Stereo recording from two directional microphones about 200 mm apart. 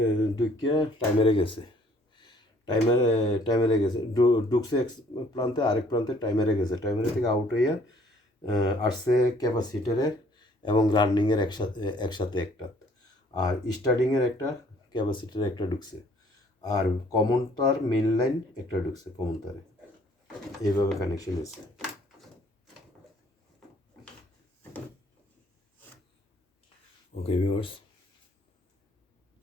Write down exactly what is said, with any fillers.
ঢুকে টাইমারে গেছে টাইমারে টাইমারে গেছে ঢুকছে এক প্রান্তে আরেক প্রান্তে টাইমারে গেছে টাইমারে থেকে আউট হইয়া আসছে ক্যাপাসিটারের এবং রানিংয়ের একসাথে একসাথে একটা আর স্টার্টিংয়ের একটা ক্যাপাসিটার একটা ঢুকছে আর কমন তার মেইন লাইন একটা ঢুকছে কমন তারে এইভাবে কানেকশন হয়েছে। Okay viewers.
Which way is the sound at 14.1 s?
20° left (ahead or behind).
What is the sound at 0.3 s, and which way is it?
Speech, 25° left (ahead or behind).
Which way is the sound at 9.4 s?
20° left (ahead or behind).